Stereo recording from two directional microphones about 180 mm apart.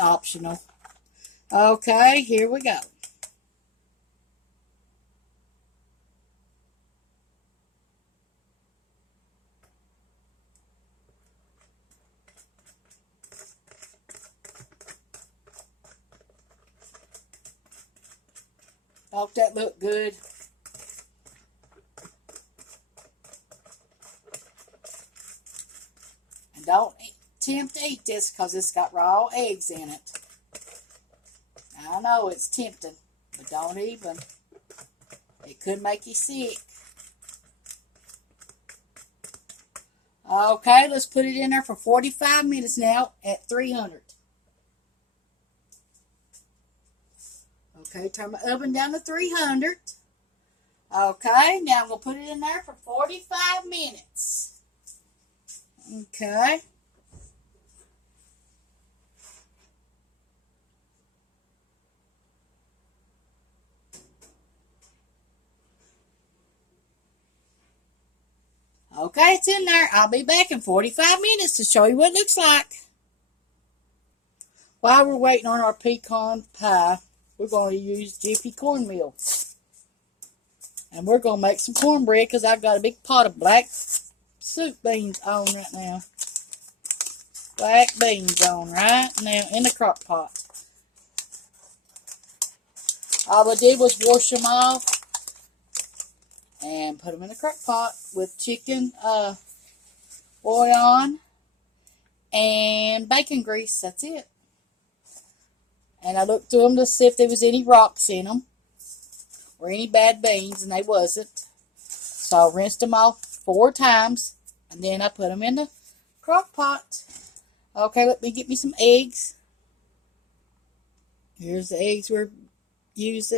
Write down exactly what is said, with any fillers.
optional. Okay, here we go. Thought that looked good. And don't attempt to eat this because it's got raw eggs in it. I know it's tempting, but don't even. It could make you sick. Okay, let's put it in there for forty-five minutes now at three hundred. Okay, turn my oven down to three hundred. Okay, now I'm going to put it in there for forty-five minutes. Okay. Okay, it's in there. I'll be back in forty-five minutes to show you what it looks like. While we're waiting on our pecan pie, we're going to use Jiffy cornmeal. And we're going to make some cornbread because I've got a big pot of black soup beans on right now. Black beans on right now in the crock pot. All I did was wash them off and put them in a crock pot with chicken uh, oil on and bacon grease. That's it. And I looked through them to see if there was any rocks in them or any bad beans, and they wasn't. So I rinsed them off four times, and then I put them in the crock pot. Okay, let me get me some eggs. Here's the eggs we're using.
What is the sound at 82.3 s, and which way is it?
Speech, 40° left (ahead or behind).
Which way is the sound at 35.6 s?
35° left (ahead or behind).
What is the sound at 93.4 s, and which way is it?
Speech, 30° left (ahead or behind).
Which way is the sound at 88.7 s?
40° left (ahead or behind).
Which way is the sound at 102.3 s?
30° left (ahead or behind).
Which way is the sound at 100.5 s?
25° left (ahead or behind).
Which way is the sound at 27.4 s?
35° left (ahead or behind).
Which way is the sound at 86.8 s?
15° left (ahead or behind).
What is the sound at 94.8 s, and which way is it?
Typing, 5° left (ahead or behind).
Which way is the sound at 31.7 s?
35° left (ahead or behind).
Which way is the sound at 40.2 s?
35° left (ahead or behind).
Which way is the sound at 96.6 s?
30° left (ahead or behind).